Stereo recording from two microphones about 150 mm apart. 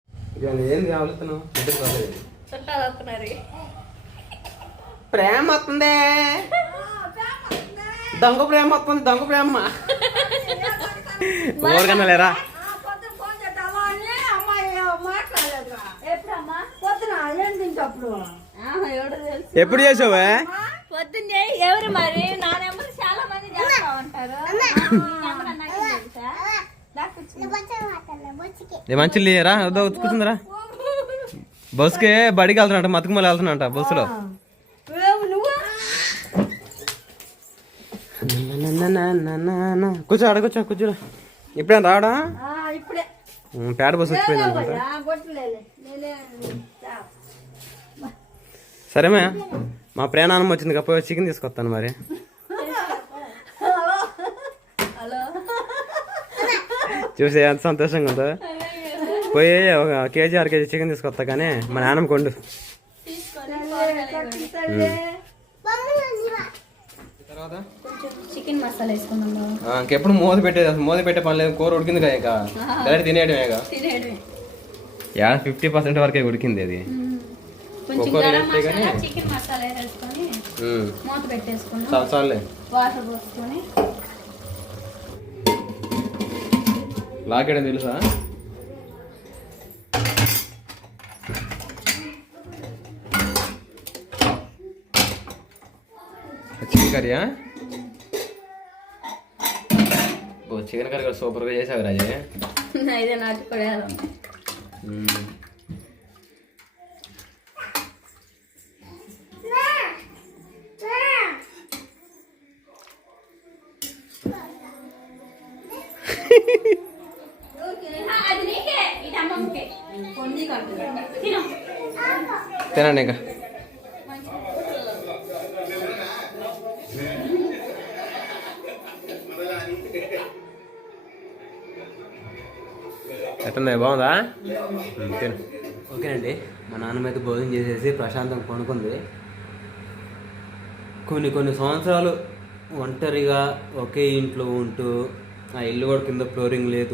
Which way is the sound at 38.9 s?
25° right (ahead or behind).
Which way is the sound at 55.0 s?
Centre (ahead or behind).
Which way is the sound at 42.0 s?
15° right (ahead or behind).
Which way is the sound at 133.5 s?
10° left (ahead or behind).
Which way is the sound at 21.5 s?
15° right (ahead or behind).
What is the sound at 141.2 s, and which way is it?
A man's voice, 10° right (ahead or behind).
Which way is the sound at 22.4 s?
5° right (ahead or behind).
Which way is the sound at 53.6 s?
10° right (ahead or behind).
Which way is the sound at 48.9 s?
10° right (ahead or behind).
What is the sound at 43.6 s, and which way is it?
Speech, 15° right (ahead or behind).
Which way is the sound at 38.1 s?
20° right (ahead or behind).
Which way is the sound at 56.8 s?
15° right (ahead or behind).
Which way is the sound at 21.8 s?
Centre (ahead or behind).